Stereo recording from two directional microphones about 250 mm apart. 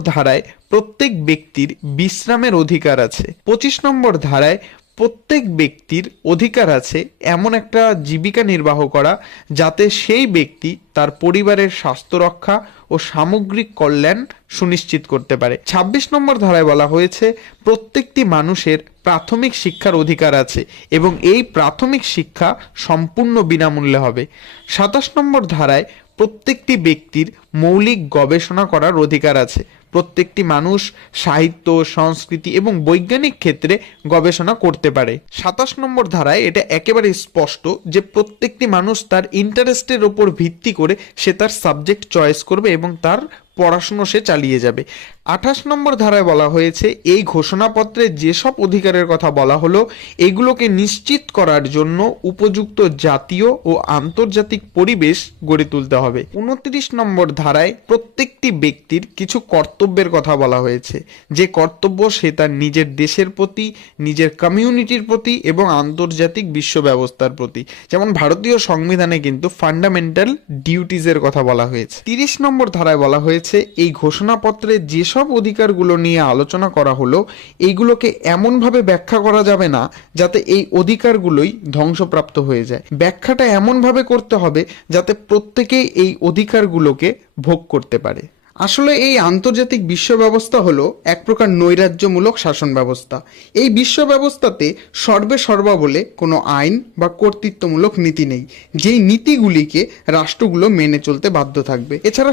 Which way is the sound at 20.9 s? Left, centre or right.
Left.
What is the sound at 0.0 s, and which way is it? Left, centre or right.
Speech, left.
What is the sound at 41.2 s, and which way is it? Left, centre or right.
Speech, left.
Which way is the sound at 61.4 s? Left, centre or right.
Left.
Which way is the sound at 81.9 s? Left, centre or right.
Left.